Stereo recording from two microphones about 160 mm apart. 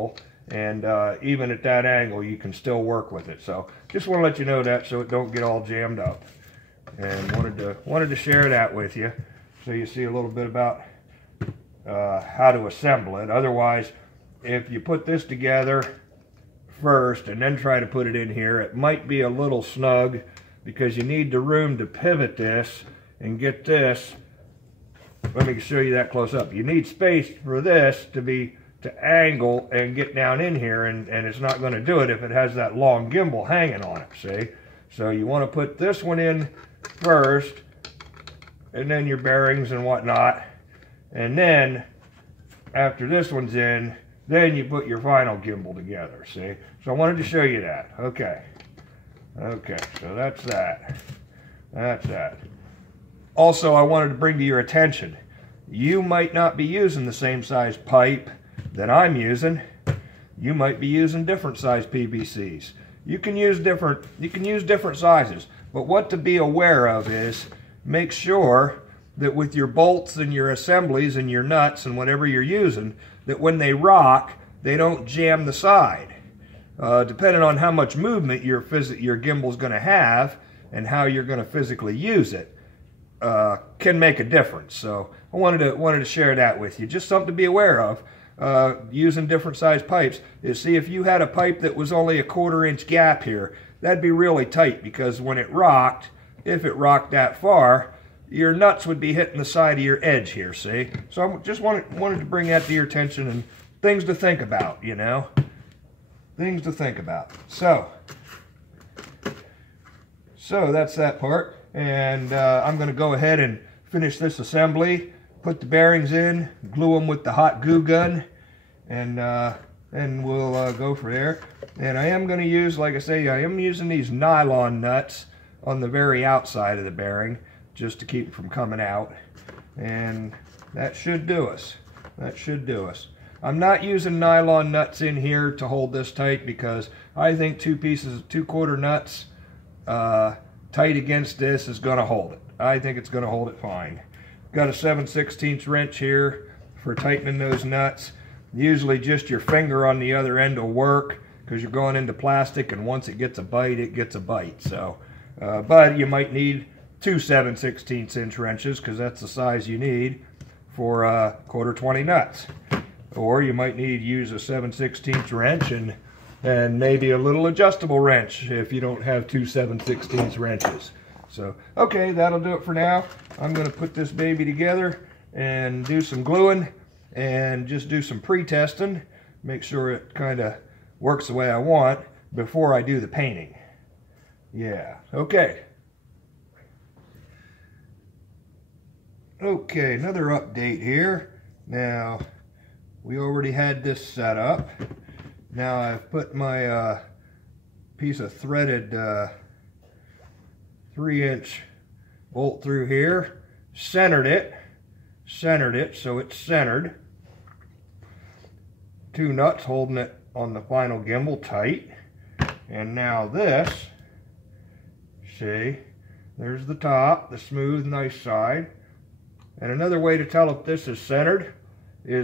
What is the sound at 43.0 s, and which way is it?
Speech, 35° right (ahead or behind).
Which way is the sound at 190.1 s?
25° right (ahead or behind).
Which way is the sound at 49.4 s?
25° right (ahead or behind).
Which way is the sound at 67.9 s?
30° right (ahead or behind).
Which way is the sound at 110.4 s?
25° right (ahead or behind).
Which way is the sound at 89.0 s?
30° right (ahead or behind).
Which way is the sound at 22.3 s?
35° right (ahead or behind).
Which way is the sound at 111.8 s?
25° right (ahead or behind).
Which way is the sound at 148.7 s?
30° right (ahead or behind).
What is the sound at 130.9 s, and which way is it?
Speech, 25° right (ahead or behind).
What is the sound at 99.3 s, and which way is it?
Speech, 35° right (ahead or behind).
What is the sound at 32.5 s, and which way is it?
Speech, 30° right (ahead or behind).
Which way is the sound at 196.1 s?
30° right (ahead or behind).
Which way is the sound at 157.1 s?
30° right (ahead or behind).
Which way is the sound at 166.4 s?
25° right (ahead or behind).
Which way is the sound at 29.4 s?
30° right (ahead or behind).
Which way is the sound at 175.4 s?
25° right (ahead or behind).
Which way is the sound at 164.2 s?
30° right (ahead or behind).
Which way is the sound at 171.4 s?
25° right (ahead or behind).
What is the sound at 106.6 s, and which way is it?
A man's voice, 30° right (ahead or behind).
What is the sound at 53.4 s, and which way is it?
Speech, 30° right (ahead or behind).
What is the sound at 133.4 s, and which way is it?
Speech, 25° right (ahead or behind).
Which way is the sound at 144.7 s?
30° right (ahead or behind).